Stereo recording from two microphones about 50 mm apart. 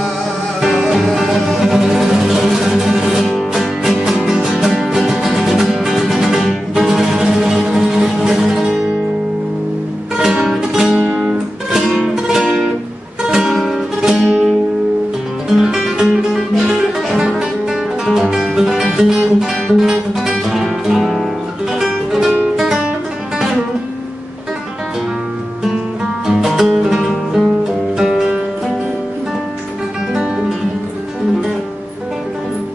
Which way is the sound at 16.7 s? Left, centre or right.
Right.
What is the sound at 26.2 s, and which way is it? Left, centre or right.
Music, centre.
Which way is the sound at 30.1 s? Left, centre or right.
Centre.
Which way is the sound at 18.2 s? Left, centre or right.
Centre.